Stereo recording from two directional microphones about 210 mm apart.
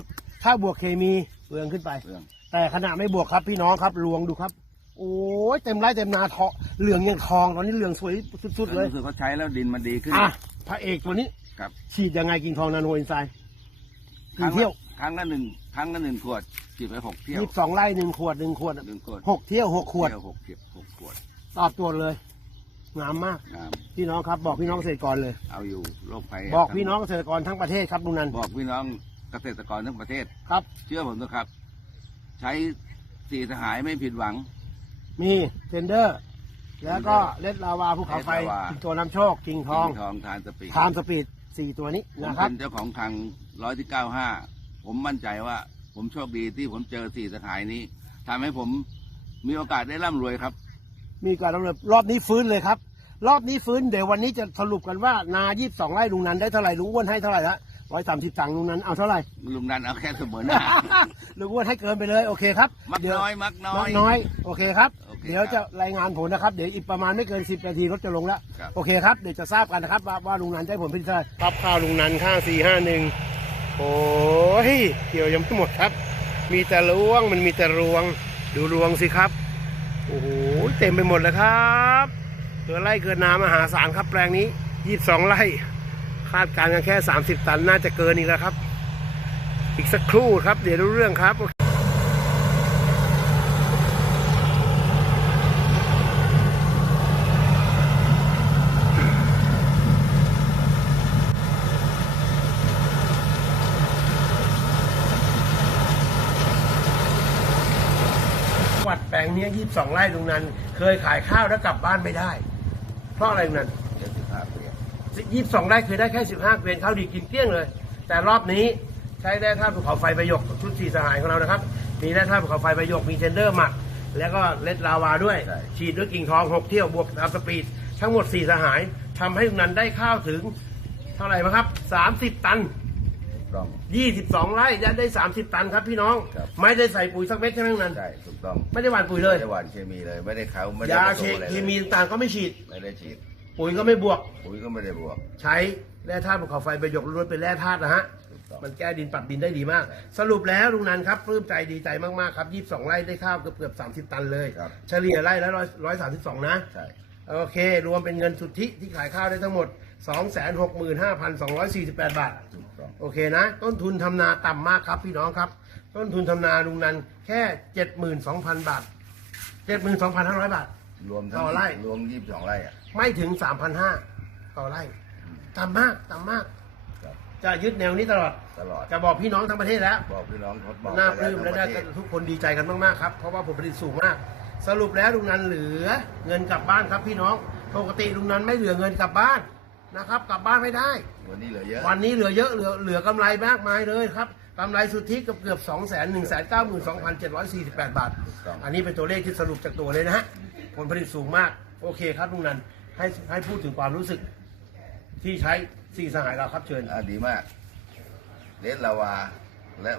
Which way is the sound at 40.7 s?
15° right (ahead or behind).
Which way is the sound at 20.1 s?
Centre (ahead or behind).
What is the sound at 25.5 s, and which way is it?
Speech, centre (ahead or behind).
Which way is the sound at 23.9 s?
10° right (ahead or behind).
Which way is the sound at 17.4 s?
15° right (ahead or behind).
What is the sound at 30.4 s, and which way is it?
Speech, 10° right (ahead or behind).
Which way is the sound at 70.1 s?
15° right (ahead or behind).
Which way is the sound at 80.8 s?
Centre (ahead or behind).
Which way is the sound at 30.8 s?
5° left (ahead or behind).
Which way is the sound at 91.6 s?
20° left (ahead or behind).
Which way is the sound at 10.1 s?
10° right (ahead or behind).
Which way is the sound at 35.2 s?
15° right (ahead or behind).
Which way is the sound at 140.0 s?
10° right (ahead or behind).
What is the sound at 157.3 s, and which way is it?
Speech, centre (ahead or behind).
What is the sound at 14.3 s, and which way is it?
Speech, 10° left (ahead or behind).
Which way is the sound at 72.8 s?
30° right (ahead or behind).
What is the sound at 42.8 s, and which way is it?
Speech, 5° left (ahead or behind).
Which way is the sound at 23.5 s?
Centre (ahead or behind).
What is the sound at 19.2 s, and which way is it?
Speech, 15° right (ahead or behind).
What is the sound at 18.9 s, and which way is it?
Speech, centre (ahead or behind).